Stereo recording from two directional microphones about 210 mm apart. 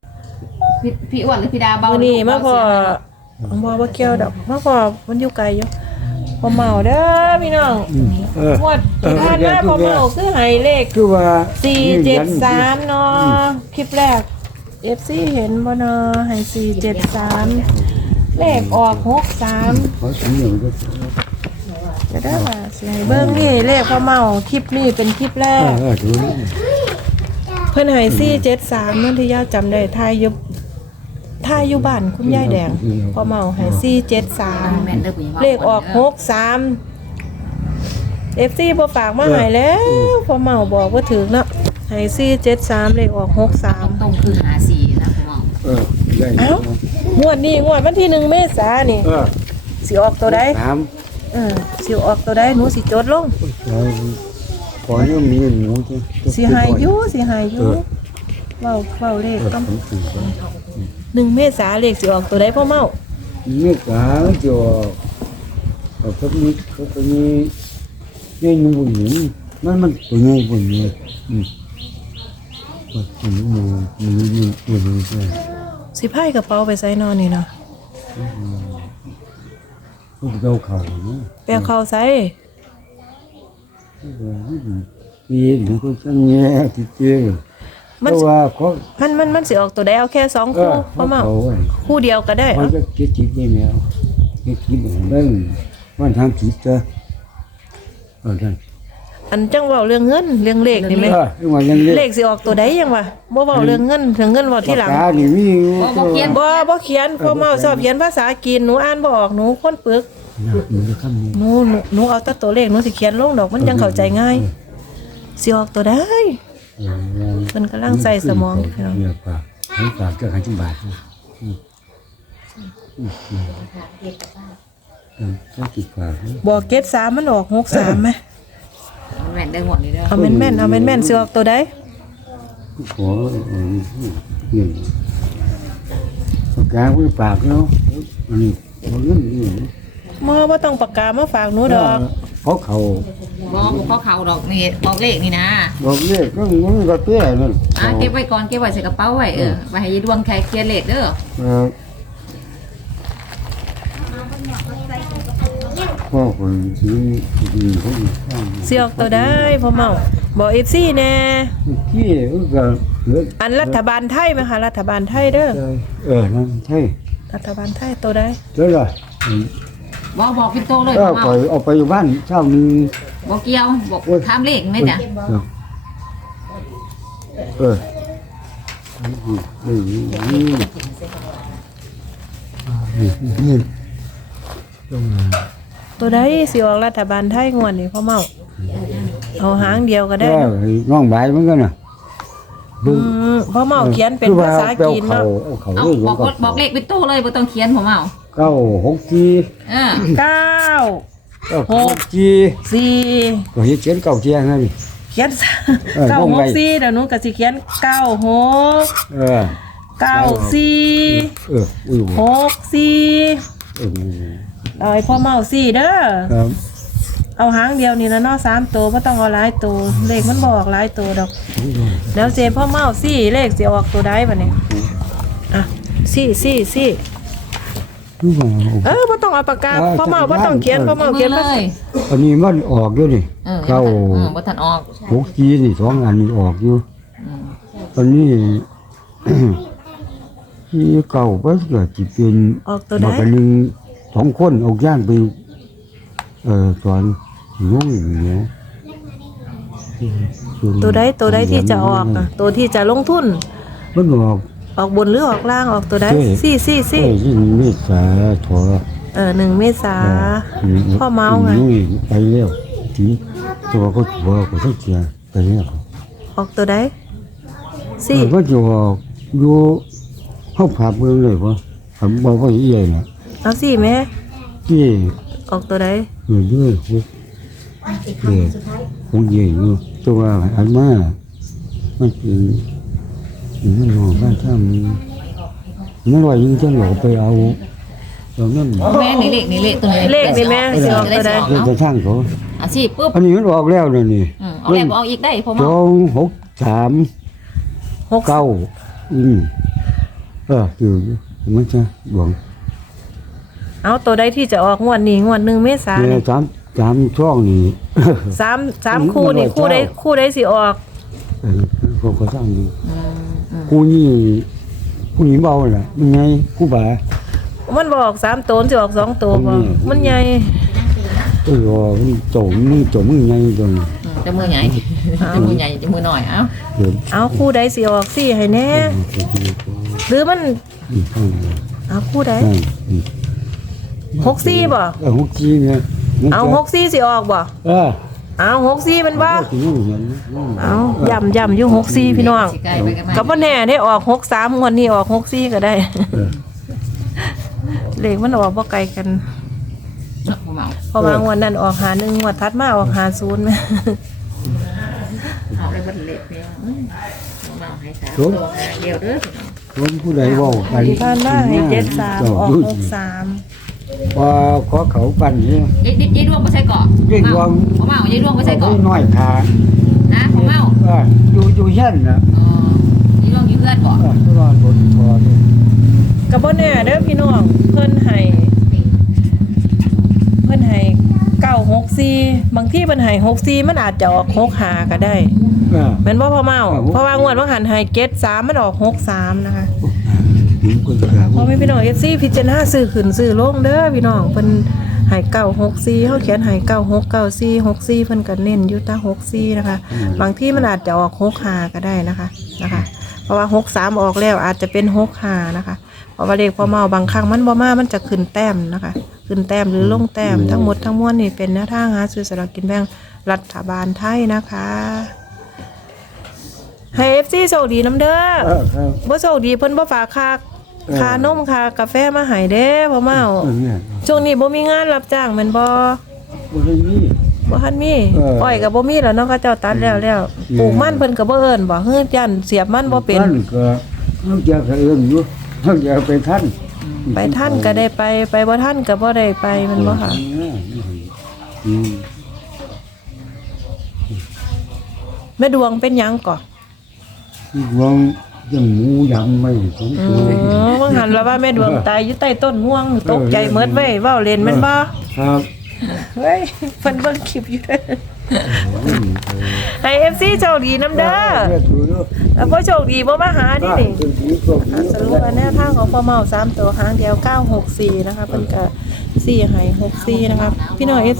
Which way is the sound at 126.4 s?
25° left (ahead or behind).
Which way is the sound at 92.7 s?
5° right (ahead or behind).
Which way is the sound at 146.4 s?
5° right (ahead or behind).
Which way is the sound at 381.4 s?
40° left (ahead or behind).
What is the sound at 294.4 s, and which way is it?
Speech, 30° left (ahead or behind).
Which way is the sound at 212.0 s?
15° left (ahead or behind).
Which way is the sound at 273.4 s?
10° left (ahead or behind).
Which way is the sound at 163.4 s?
35° left (ahead or behind).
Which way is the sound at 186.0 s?
30° left (ahead or behind).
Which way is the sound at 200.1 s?
20° left (ahead or behind).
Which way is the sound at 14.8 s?
20° right (ahead or behind).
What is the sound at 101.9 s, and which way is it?
Speech, 35° left (ahead or behind).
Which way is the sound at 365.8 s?
50° left (ahead or behind).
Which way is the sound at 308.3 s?
10° left (ahead or behind).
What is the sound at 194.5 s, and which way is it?
A woman's voice, 25° left (ahead or behind).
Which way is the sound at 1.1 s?
55° left (ahead or behind).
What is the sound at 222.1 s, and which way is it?
Speech, 5° left (ahead or behind).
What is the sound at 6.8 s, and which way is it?
Speech, 15° right (ahead or behind).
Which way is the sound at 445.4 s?
20° left (ahead or behind).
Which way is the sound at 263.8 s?
Centre (ahead or behind).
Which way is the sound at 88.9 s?
35° left (ahead or behind).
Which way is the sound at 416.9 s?
15° left (ahead or behind).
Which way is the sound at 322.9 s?
25° right (ahead or behind).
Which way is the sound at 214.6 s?
30° left (ahead or behind).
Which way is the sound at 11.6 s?
35° right (ahead or behind).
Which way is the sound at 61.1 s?
30° left (ahead or behind).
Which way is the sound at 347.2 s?
5° right (ahead or behind).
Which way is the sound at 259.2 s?
10° left (ahead or behind).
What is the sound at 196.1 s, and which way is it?
Speech, 45° left (ahead or behind).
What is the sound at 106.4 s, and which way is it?
Speech, 25° left (ahead or behind).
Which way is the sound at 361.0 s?
15° right (ahead or behind).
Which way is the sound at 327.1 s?
10° left (ahead or behind).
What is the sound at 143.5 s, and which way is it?
A woman's voice, 50° left (ahead or behind).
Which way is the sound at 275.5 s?
10° left (ahead or behind).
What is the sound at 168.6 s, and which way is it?
Speech, 15° left (ahead or behind).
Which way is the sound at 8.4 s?
10° right (ahead or behind).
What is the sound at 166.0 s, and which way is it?
Speech, centre (ahead or behind).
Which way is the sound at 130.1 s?
30° left (ahead or behind).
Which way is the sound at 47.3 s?
25° left (ahead or behind).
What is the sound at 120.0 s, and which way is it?
Speech, centre (ahead or behind).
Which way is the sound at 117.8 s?
35° left (ahead or behind).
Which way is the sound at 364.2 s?
5° right (ahead or behind).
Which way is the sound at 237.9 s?
5° right (ahead or behind).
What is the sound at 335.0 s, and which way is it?
Speech, 25° right (ahead or behind).